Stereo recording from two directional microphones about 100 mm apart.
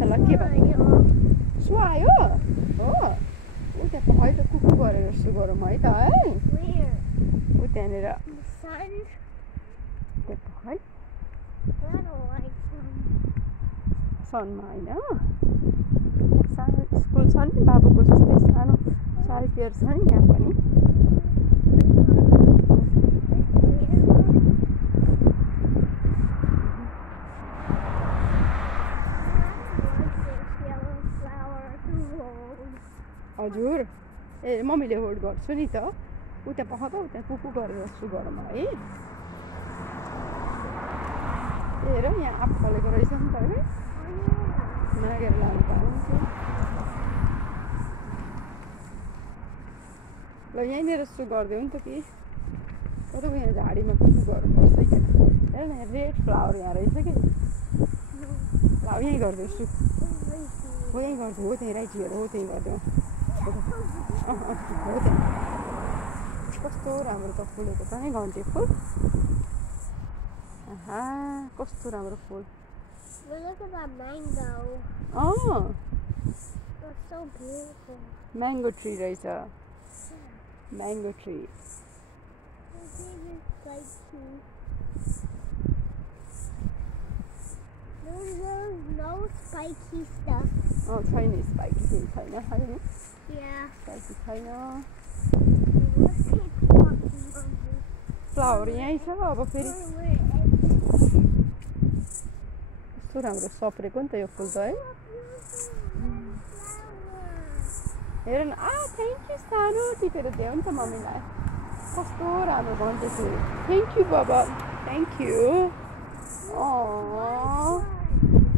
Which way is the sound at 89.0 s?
45° left (ahead or behind).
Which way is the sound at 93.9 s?
30° right (ahead or behind).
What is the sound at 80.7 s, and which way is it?
Speech, 65° right (ahead or behind).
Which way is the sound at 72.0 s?
15° right (ahead or behind).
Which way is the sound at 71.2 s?
Centre (ahead or behind).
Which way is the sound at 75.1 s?
55° right (ahead or behind).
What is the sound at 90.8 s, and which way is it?
Speech, 80° right.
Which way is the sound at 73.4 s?
55° left (ahead or behind).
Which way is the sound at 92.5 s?
40° right (ahead or behind).